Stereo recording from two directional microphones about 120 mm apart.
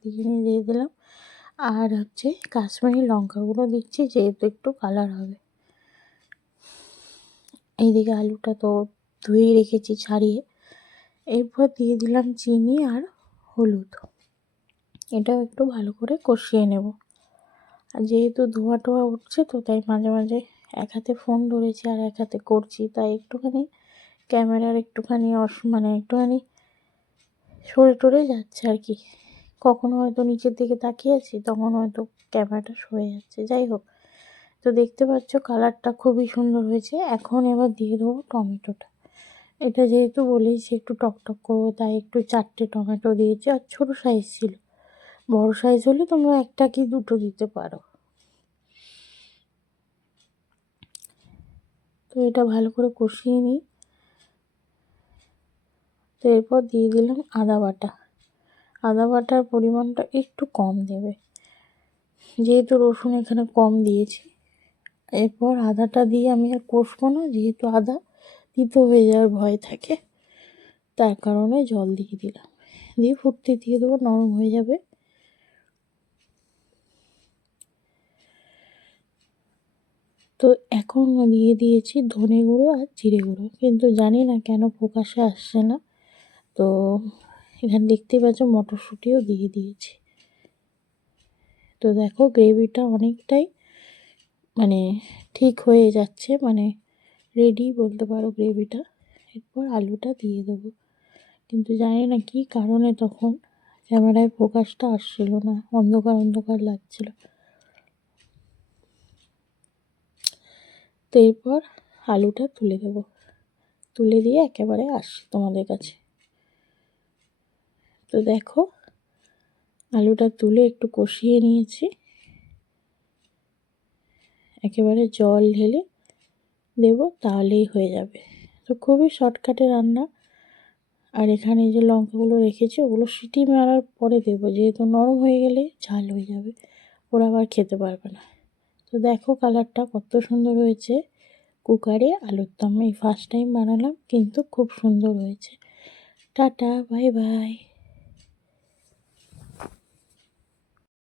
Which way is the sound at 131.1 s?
45° left (ahead or behind).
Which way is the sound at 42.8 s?
15° left (ahead or behind).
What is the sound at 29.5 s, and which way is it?
A woman's voice, 20° left (ahead or behind).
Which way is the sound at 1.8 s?
30° left (ahead or behind).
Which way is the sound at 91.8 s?
45° left (ahead or behind).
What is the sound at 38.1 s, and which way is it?
A woman's voice, 20° left (ahead or behind).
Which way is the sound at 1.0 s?
35° left (ahead or behind).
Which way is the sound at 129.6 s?
45° left (ahead or behind).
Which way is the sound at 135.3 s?
45° left (ahead or behind).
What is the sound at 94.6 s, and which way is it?
Speech, 45° left (ahead or behind).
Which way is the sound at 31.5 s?
15° left (ahead or behind).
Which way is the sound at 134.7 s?
35° left (ahead or behind).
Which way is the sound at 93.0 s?
50° left (ahead or behind).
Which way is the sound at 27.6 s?
30° left (ahead or behind).